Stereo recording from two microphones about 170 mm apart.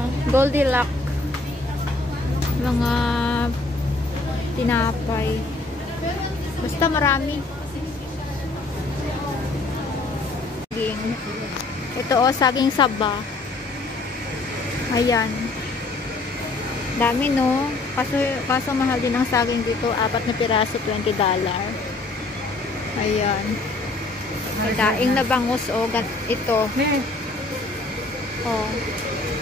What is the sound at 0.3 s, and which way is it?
Speech, 15° right (ahead or behind).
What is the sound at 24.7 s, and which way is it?
Speech, 5° left (ahead or behind).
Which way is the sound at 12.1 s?
20° left (ahead or behind).